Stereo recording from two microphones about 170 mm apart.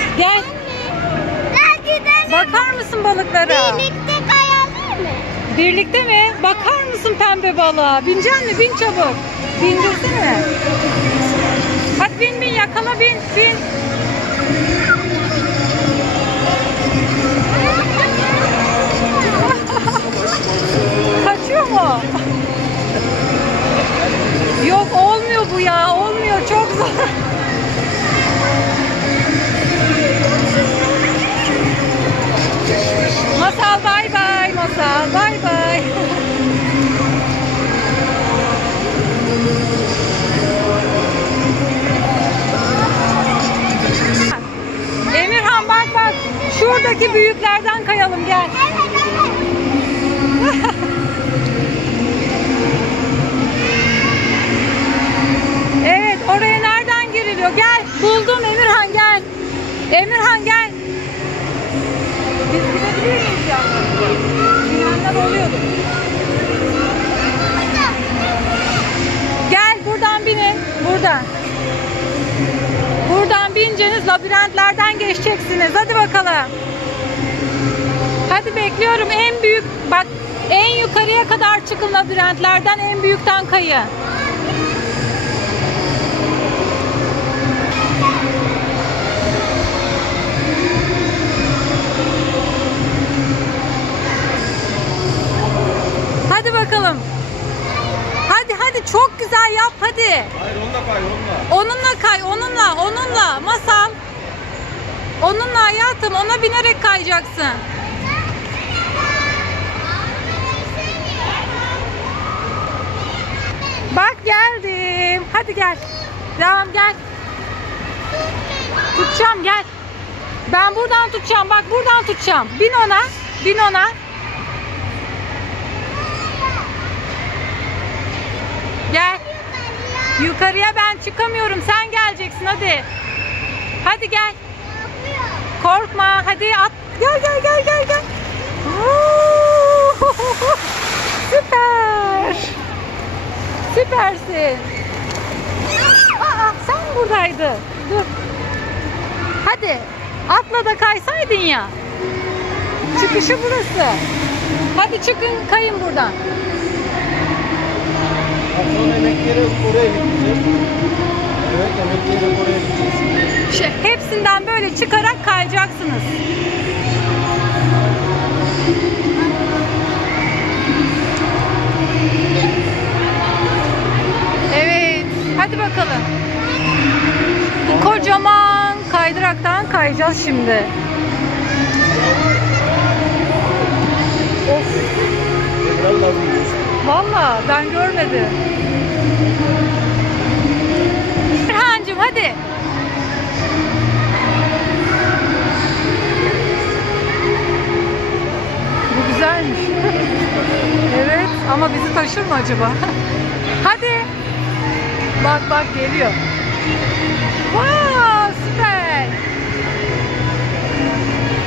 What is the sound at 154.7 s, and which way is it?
Speech, 30° left (ahead or behind).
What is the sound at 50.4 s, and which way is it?
Music, 5° left (ahead or behind).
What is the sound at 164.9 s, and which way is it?
Speech, 10° left (ahead or behind).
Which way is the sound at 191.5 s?
Centre (ahead or behind).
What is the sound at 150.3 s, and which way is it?
Speech, 15° left (ahead or behind).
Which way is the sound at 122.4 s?
15° left (ahead or behind).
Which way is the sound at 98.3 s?
20° left (ahead or behind).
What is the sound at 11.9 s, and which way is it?
Speech, centre (ahead or behind).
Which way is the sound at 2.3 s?
25° left (ahead or behind).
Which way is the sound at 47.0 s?
15° left (ahead or behind).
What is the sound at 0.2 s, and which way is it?
Speech, 35° left (ahead or behind).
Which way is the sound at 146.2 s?
15° right (ahead or behind).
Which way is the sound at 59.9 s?
25° left (ahead or behind).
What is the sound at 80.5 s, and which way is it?
Speech, 30° left (ahead or behind).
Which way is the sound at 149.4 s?
20° left (ahead or behind).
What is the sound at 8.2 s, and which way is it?
Speech, 20° left (ahead or behind).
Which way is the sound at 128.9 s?
5° left (ahead or behind).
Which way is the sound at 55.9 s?
10° left (ahead or behind).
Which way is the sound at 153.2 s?
15° left (ahead or behind).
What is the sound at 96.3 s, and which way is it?
Speech, 15° left (ahead or behind).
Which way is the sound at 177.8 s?
Centre (ahead or behind).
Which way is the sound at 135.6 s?
5° left (ahead or behind).